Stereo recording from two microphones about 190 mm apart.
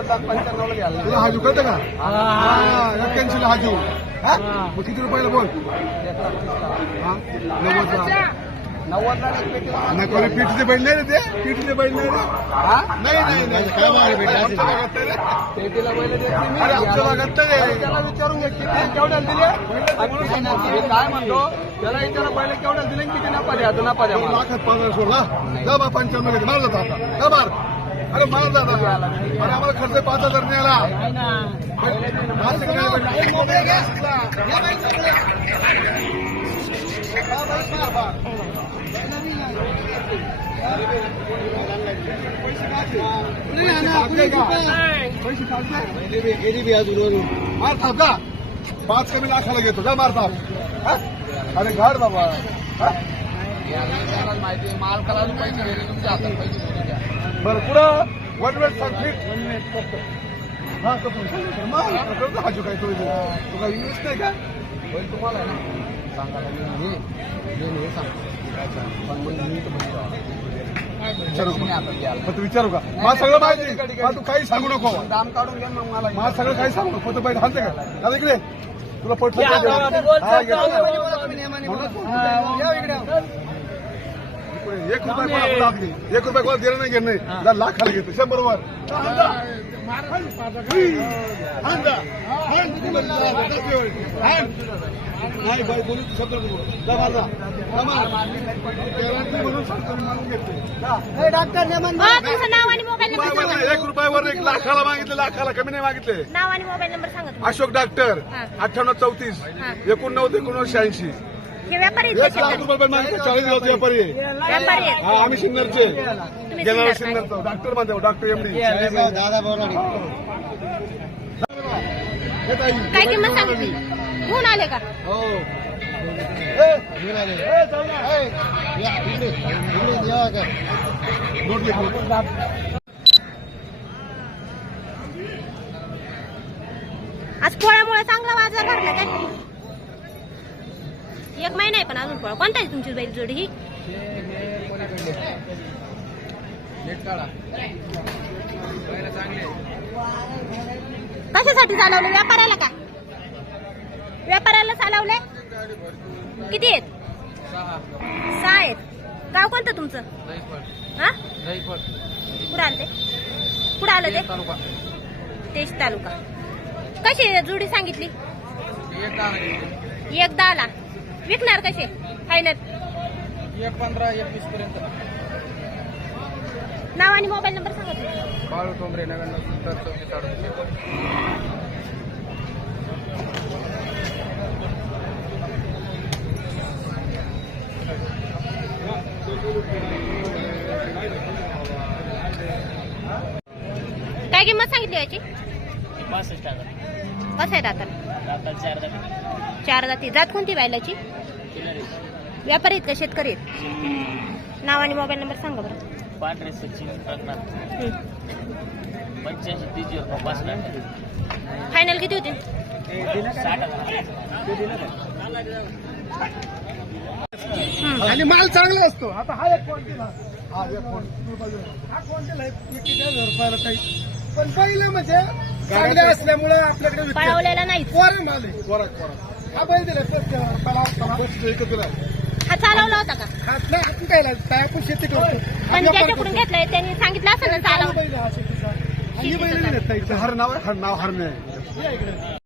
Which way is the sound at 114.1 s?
15° left (ahead or behind).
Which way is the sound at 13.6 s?
40° left (ahead or behind).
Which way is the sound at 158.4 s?
10° right (ahead or behind).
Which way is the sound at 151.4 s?
10° right (ahead or behind).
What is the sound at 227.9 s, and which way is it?
Speech, 65° left (ahead or behind).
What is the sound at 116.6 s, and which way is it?
A man's voice, centre (ahead or behind).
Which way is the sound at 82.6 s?
10° right (ahead or behind).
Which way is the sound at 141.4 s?
Centre (ahead or behind).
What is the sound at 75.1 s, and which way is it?
Speech, 15° right (ahead or behind).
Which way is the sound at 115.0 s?
35° left (ahead or behind).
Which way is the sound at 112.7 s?
35° left (ahead or behind).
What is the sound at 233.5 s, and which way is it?
Speech, 65° left (ahead or behind).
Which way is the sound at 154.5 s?
25° right (ahead or behind).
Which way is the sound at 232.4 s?
5° right (ahead or behind).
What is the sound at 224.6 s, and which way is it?
Speech, 65° left (ahead or behind).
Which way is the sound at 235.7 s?
Centre (ahead or behind).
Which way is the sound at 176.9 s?
15° right (ahead or behind).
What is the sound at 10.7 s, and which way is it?
Speech, 15° right (ahead or behind).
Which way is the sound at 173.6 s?
35° right (ahead or behind).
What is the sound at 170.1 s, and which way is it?
A woman's voice, centre (ahead or behind).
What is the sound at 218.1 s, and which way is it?
A man's voice, 60° right (ahead or behind).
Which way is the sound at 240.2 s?
10° left (ahead or behind).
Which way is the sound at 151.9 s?
25° right (ahead or behind).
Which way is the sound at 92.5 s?
50° left (ahead or behind).